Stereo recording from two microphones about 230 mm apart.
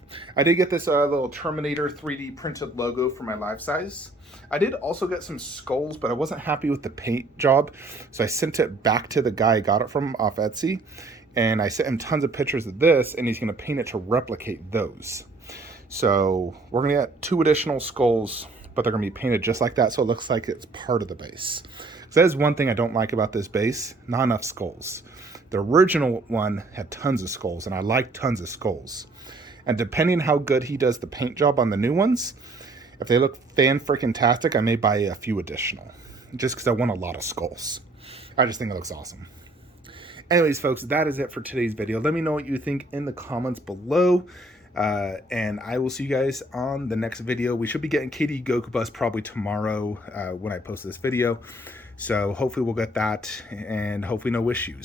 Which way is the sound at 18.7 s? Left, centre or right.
Centre.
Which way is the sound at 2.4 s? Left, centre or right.
Centre.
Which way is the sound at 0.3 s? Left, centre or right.
Centre.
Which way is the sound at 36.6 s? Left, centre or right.
Centre.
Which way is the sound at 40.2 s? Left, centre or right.
Centre.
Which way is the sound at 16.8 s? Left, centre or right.
Right.